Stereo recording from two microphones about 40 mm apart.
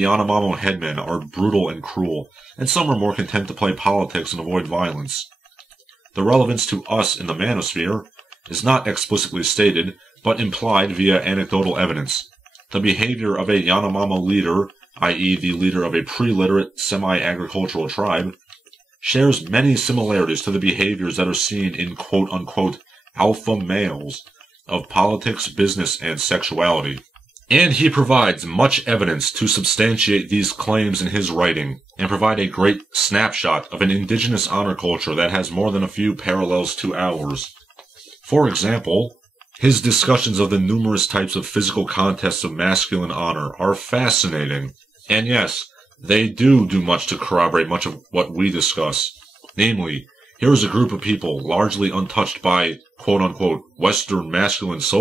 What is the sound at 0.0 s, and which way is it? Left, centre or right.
Speech, centre.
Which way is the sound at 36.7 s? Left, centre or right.
Centre.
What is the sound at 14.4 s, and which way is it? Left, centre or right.
Speech, centre.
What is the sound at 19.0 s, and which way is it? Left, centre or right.
Speech, centre.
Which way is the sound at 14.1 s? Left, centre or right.
Right.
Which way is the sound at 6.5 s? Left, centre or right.
Centre.